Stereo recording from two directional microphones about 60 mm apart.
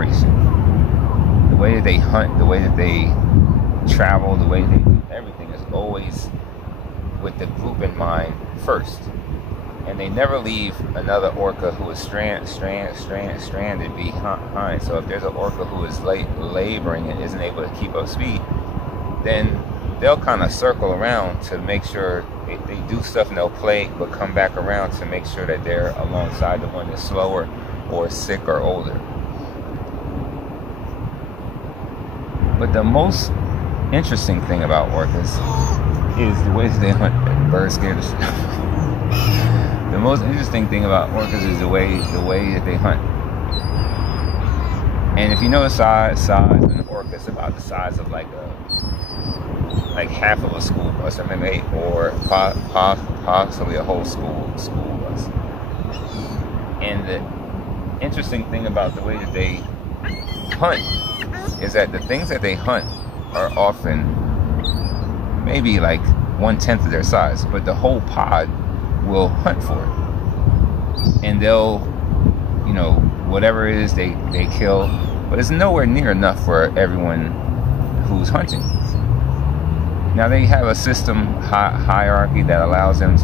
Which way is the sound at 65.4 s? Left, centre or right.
Right.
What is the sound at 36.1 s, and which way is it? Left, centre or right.
Speech, right.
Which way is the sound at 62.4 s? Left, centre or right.
Right.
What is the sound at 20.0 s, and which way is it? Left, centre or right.
Speech, right.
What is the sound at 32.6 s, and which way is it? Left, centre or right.
Speech, centre.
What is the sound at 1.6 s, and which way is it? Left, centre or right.
Speech, right.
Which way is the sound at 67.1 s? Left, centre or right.
Right.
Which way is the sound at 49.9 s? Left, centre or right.
Right.